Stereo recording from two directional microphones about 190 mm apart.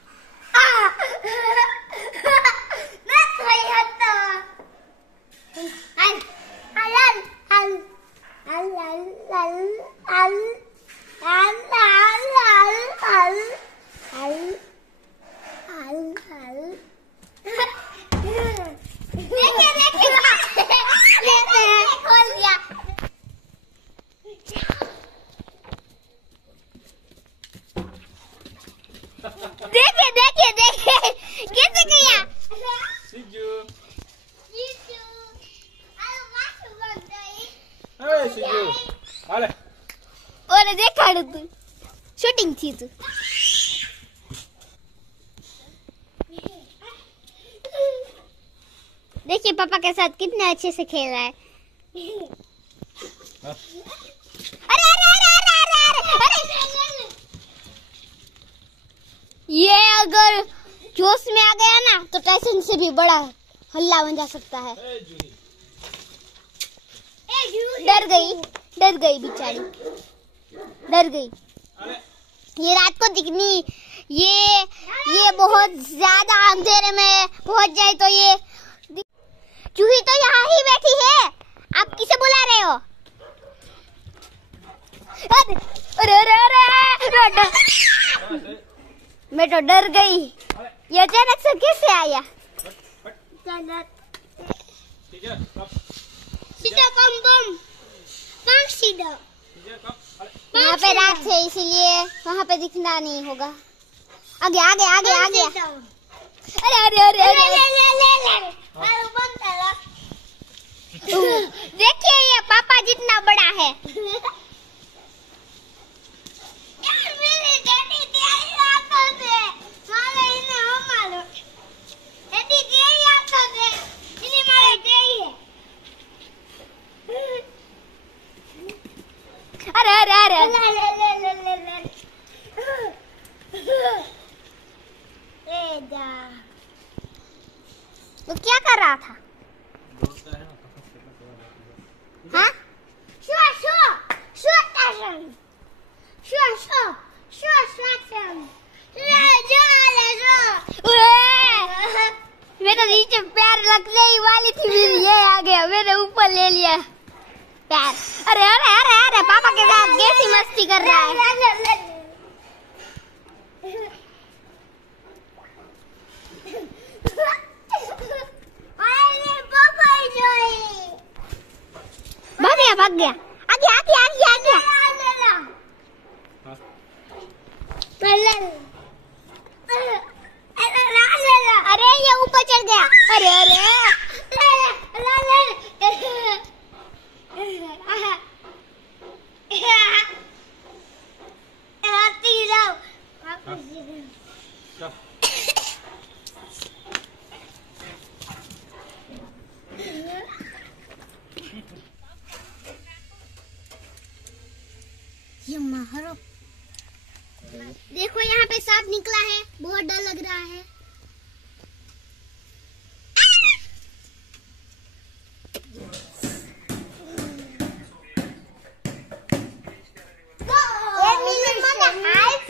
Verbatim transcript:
देखिए देखिए देखिए कैसे किया। Siju. Siju. Ayo masuk bandai. Hey Siju. Ale. Ore देखाड़ तू शूटिंग थी तू। देखिए पापा के साथ कितने अच्छे से खेल रहा है। अरे अरे अरे अरे अरे अरे ये अगर जोश में आ गया ना तो टाइसन से भी बड़ा हल्ला बन जा सकता है। डर गई डर गई बेचारी डर गई। ये रात को दिखनी ये ये बहुत ज्यादा अंधेरे में पहुंच जाए तो ये जूही तो यहाँ ही बैठी है। आप किसे बुला रहे हो? अरे अरे अरे मैं तो डर गई। ये अचानक से कैसे आया? सीधा बम बम सीधा यहाँ पे रात है इसीलिए वहाँ पे दिखना नहीं होगा। आगे आगे आगे आगे अरे अरे अरे अरे देखिए ये पापा जितना बड़ा है। अरे अरे अरे तो क्या कर रहा था? हाँ? Show show show Tyson show show show Tyson मेरा नीचे पैर लगने ही वाली थी फिर ये आ गया मैंने ऊपर ले लिया पैर। अरे अरे अरे अरे पापा के साथ कैसी मस्ती कर रहा है। भाग गया भाग गया आगे आगे आगे आगे अरे ये ऊपर चढ़ गया। अरे अरे देखो यहाँ पे सांप निकला है बहुत डर लग रहा है।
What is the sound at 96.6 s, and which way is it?
A child's voice, 55° left (ahead or behind).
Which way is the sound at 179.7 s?
60° left (ahead or behind).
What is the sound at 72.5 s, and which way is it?
A child's voice, 20° left (ahead or behind).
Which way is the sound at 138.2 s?
5° left (ahead or behind).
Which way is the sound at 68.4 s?
10° left (ahead or behind).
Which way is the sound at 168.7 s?
65° left (ahead or behind).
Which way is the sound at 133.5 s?
65° left (ahead or behind).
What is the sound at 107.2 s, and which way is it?
A child's voice, 35° left (ahead or behind).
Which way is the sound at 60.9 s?
20° left (ahead or behind).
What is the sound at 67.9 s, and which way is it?
A child's voice, 20° left (ahead or behind).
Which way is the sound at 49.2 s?
Centre (ahead or behind).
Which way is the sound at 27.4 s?
5° right (ahead or behind).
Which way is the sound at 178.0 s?
50° left (ahead or behind).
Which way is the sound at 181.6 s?
10° left (ahead or behind).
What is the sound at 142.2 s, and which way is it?
Babbling, 15° left (ahead or behind).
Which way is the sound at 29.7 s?
10° left (ahead or behind).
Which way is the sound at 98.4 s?
50° left (ahead or behind).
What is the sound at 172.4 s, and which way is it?
A child's voice, centre (ahead or behind).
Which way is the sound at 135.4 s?
75° left (ahead or behind).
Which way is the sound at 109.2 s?
30° left (ahead or behind).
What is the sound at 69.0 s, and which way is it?
A child's voice, 25° left (ahead or behind).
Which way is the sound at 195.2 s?
50° left (ahead or behind).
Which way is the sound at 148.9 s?
50° left (ahead or behind).